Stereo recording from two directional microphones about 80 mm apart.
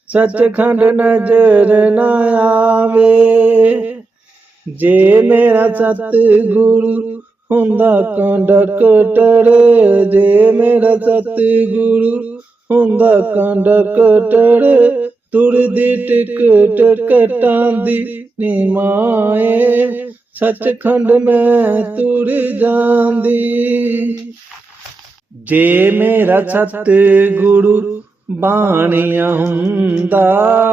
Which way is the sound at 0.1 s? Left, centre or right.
Centre.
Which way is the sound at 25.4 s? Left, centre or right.
Right.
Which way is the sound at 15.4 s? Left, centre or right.
Centre.